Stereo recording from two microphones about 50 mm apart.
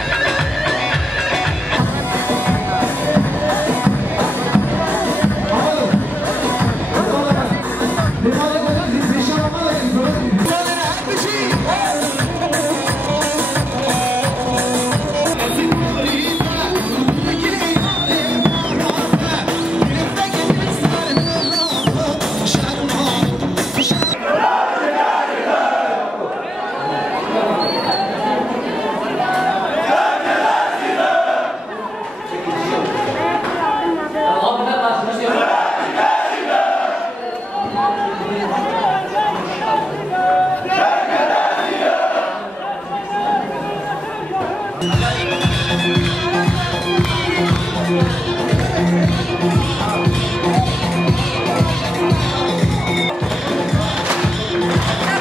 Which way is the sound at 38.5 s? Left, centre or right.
Centre.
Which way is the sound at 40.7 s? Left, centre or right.
Left.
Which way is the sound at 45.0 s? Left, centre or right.
Centre.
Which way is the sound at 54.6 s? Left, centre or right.
Centre.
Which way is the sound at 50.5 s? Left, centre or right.
Centre.